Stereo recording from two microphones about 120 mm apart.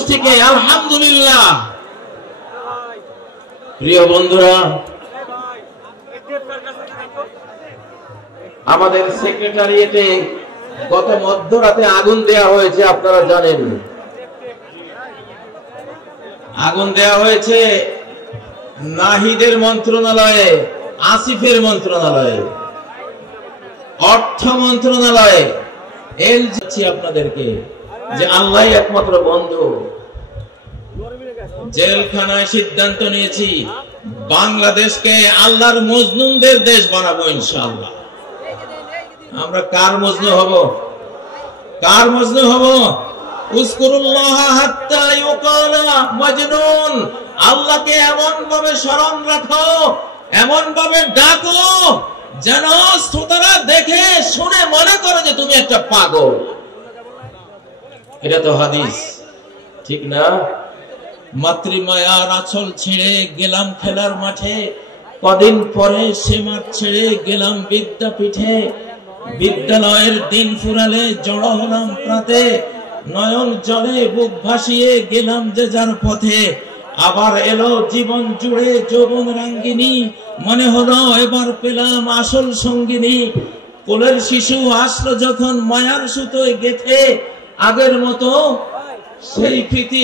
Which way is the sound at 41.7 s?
30° left (ahead or behind).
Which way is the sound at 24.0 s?
30° left (ahead or behind).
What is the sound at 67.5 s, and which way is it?
A man's voice, 30° left (ahead or behind).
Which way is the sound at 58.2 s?
30° left (ahead or behind).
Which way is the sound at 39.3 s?
30° left (ahead or behind).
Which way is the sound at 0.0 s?
30° left (ahead or behind).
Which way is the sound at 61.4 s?
30° left (ahead or behind).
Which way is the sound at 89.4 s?
30° left (ahead or behind).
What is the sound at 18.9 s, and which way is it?
A man's voice, 30° left (ahead or behind).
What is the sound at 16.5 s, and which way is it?
A man's voice, 25° left (ahead or behind).